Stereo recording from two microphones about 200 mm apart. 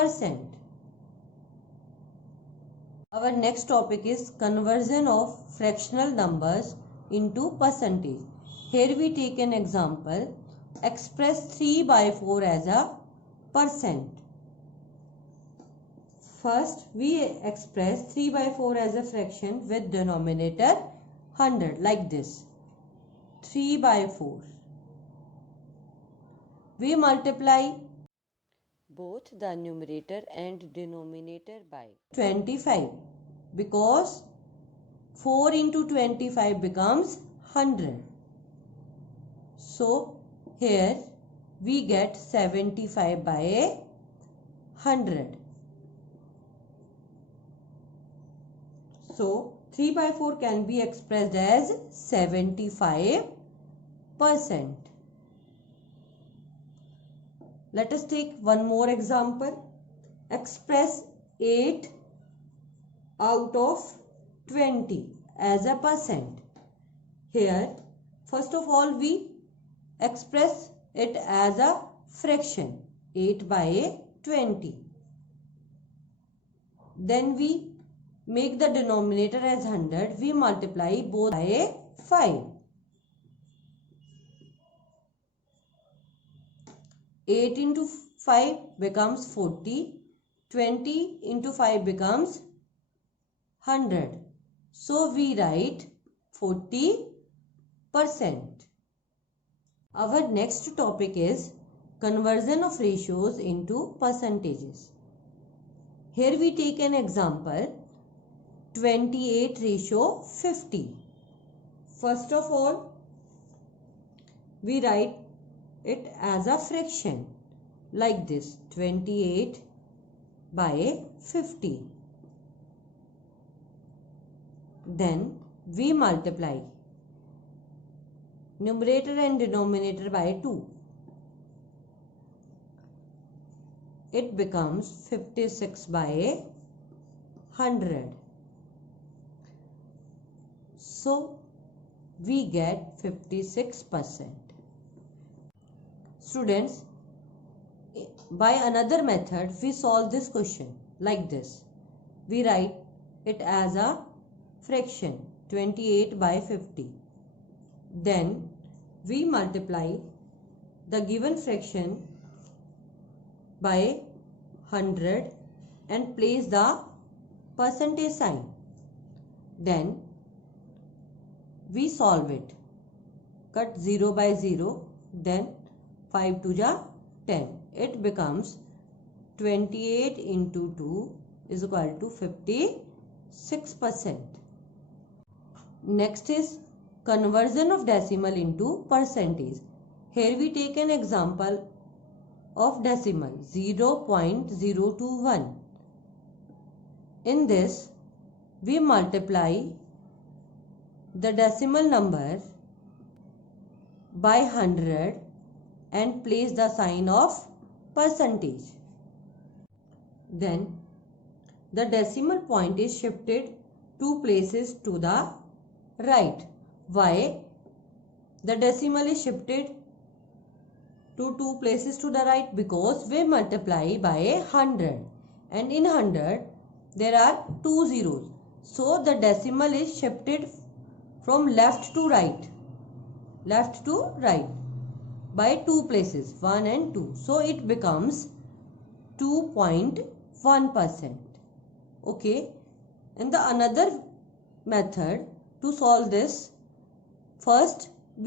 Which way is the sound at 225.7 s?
55° left (ahead or behind).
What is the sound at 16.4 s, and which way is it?
A woman's voice, 50° left (ahead or behind).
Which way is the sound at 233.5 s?
55° left (ahead or behind).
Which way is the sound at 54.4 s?
55° left (ahead or behind).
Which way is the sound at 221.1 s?
50° left (ahead or behind).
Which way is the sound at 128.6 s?
55° left (ahead or behind).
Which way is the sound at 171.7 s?
50° left (ahead or behind).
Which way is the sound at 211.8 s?
55° left (ahead or behind).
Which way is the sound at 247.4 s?
50° left (ahead or behind).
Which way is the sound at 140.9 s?
50° left (ahead or behind).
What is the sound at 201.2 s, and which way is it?
Speech, 50° left (ahead or behind).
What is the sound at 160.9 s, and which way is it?
A woman's voice, 50° left (ahead or behind).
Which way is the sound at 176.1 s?
55° left (ahead or behind).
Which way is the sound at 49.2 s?
50° left (ahead or behind).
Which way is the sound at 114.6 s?
50° left (ahead or behind).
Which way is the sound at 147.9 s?
55° left (ahead or behind).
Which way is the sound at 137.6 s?
50° left (ahead or behind).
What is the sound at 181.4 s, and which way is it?
Speech, 50° left (ahead or behind).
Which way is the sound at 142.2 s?
50° left (ahead or behind).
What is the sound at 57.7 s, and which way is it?
A woman's voice, 55° left (ahead or behind).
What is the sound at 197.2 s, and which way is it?
Speech, 55° left (ahead or behind).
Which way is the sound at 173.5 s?
55° left (ahead or behind).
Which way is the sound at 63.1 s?
45° left (ahead or behind).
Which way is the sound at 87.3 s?
55° left (ahead or behind).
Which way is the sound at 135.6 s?
55° left (ahead or behind).